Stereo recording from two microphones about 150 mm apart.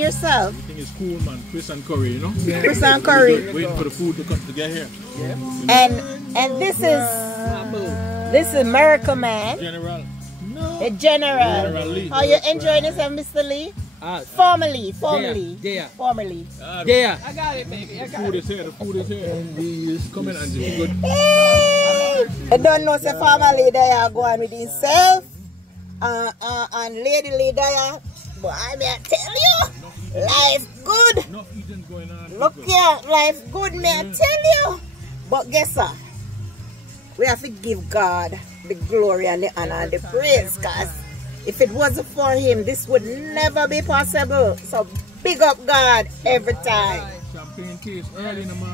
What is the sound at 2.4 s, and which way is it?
Speech, 10° right (ahead or behind).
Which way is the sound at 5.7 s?
10° right (ahead or behind).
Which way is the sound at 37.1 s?
20° right (ahead or behind).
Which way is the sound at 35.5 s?
20° right (ahead or behind).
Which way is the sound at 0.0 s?
20° right (ahead or behind).